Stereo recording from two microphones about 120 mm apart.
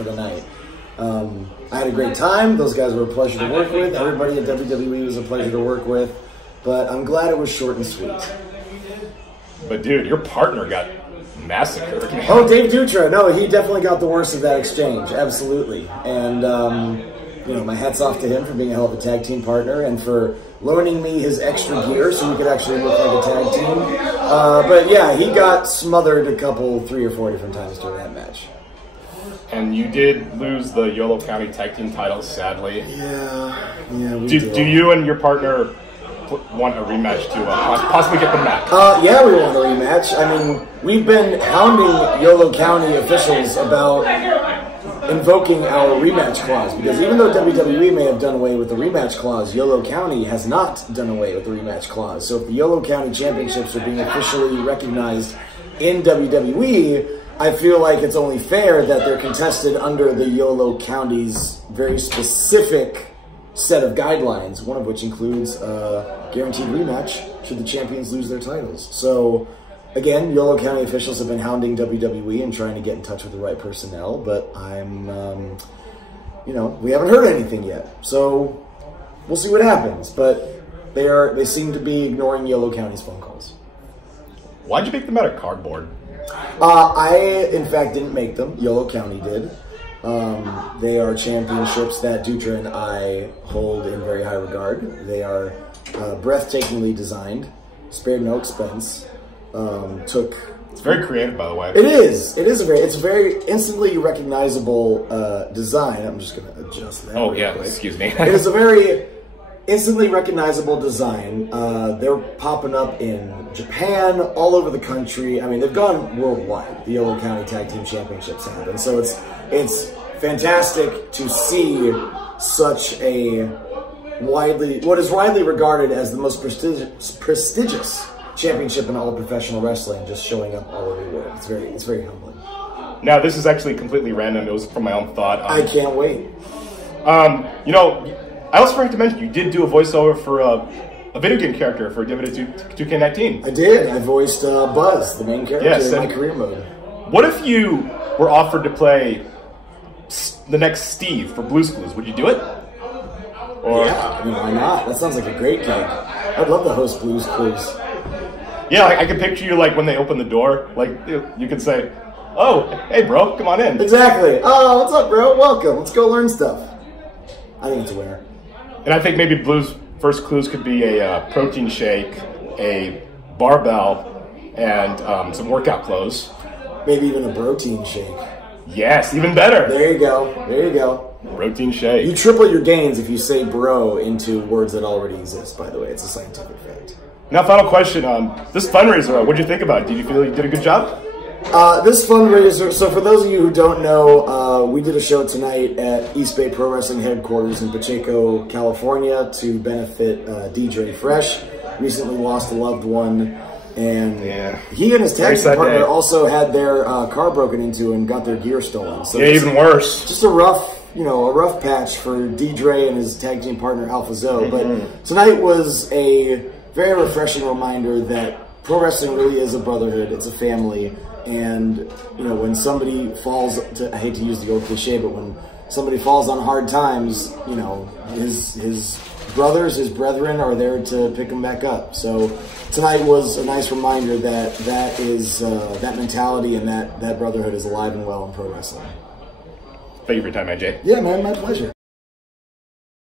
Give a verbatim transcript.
the night. Um, I had a great time. Those guys were a pleasure to work with. Everybody at W W E was a pleasure to work with. But I'm glad it was short and sweet. But dude, your partner got massacred. Oh, Dave Dutra. No, he definitely got the worst of that exchange. Absolutely. And, um, you know, my hat's off to him for being a hell of a tag team partner and for loaning me his extra gear so we could actually look like a tag team. Uh, but yeah, he got smothered a couple, three or four different times during that match. And you did lose the Yolo County Tag Team titles, sadly. Yeah, yeah. We do, did. do you and your partner want a rematch to uh, possibly get them back? Uh, yeah, we want a rematch. I mean, we've been hounding Yolo County officials about invoking our rematch clause, because even though W W E may have done away with the rematch clause, Yolo County has not done away with the rematch clause. So if the Yolo County Championships are being officially recognized in W W E, I feel like it's only fair that they're contested under the Yolo County's very specific set of guidelines, one of which includes a guaranteed rematch should the champions lose their titles. So again, Yolo County officials have been hounding W W E and trying to get in touch with the right personnel, but I'm, um, you know, we haven't heard anything yet. So we'll see what happens. But they are, they seem to be ignoring Yolo County's phone calls. Why'd you make them out of cardboard? Uh, I, in fact, didn't make them. Yolo County did. Um, they are championships that Dutra and I hold in very high regard. They are uh, breathtakingly designed, spared no expense. Um, took. It's very creative, by the way. It is. It is a very. It's a very instantly recognizable uh, design. I'm just going to adjust that. Oh yeah, quick. Excuse me. It is a very instantly recognizable design. Uh, they're popping up in Japan, all over the country. I mean, they've gone worldwide. The Yolo County Tag Team Championships have, and so it's it's fantastic to see such a widely, what is widely regarded as the most prestigious prestigious championship in all of professional wrestling just showing up all over the world. It's very, it's very humbling. Now, this is actually completely random. It was from my own thought. Um, I can't wait. Um, you know, I also forgot to mention you did do a voiceover for uh, a video game character for Divinity two K nineteen. I did. I voiced uh, Buzz, the main character yes, in my career mode. What if you were offered to play the next Steve for Blue's Clues? Would you do it? Or yeah, I mean, why not? That sounds like a great gig. I'd love to host Blue's Clues. Yeah, like, I can picture you like when they open the door, like you can say, "Oh, hey, bro, come on in." Exactly. Oh, what's up, bro? Welcome. Let's go learn stuff. I think it's a winner. And I think maybe Blue's first clues could be a uh, protein shake, a barbell, and um, some workout clothes. Maybe even a protein shake. Yes, even better. There you go. There you go. Protein shake. You triple your gains if you say bro into words that already exist, by the way. It's a scientific fact. Now, final question. Um, this fundraiser, what did you think about it? Did you feel you did a good job? Uh, this fundraiser, so for those of you who don't know, uh, we did a show tonight at East Bay Pro Wrestling headquarters in Pacheco, California to benefit uh, D J Fresh. Recently lost a loved one, and yeah. he and his tag team partner day. also had their uh, car broken into and got their gear stolen. So yeah, even worse. Just a rough, you know, a rough patch for D J and his tag team partner Alpha Zoe. Mm-hmm. But tonight was a very refreshing reminder that pro wrestling really is a brotherhood. It's a family. And, you know, when somebody falls, to, I hate to use the old cliche, but when somebody falls on hard times, you know, his his brothers, his brethren are there to pick him back up. So tonight was a nice reminder that that is, uh, that mentality and that, that brotherhood is alive and well in pro wrestling. Thank you for your time, A J. Yeah, man, my pleasure.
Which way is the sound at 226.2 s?
40° right (ahead or behind).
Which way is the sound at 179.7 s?
35° right (ahead or behind).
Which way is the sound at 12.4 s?
30° right (ahead or behind).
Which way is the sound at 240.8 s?
40° right (ahead or behind).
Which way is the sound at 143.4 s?
40° right (ahead or behind).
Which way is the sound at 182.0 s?
25° right (ahead or behind).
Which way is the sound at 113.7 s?
25° right (ahead or behind).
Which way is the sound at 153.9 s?
40° right (ahead or behind).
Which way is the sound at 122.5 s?
25° right (ahead or behind).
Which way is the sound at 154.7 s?
40° right (ahead or behind).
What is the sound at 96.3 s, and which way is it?
Speech, 35° right (ahead or behind).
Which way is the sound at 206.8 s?
35° right (ahead or behind).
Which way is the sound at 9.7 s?
Centre (ahead or behind).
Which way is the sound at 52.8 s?
35° right (ahead or behind).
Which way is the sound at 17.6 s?
35° right (ahead or behind).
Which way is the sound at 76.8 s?
35° right (ahead or behind).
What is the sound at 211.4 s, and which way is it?
A man's voice, 30° right (ahead or behind).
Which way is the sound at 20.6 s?
30° right (ahead or behind).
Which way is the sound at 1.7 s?
30° right (ahead or behind).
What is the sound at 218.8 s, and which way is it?
Speech, 35° right (ahead or behind).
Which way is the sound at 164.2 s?
35° right (ahead or behind).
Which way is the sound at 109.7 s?
25° right (ahead or behind).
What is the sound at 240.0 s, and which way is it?
A man's voice, 10° left (ahead or behind).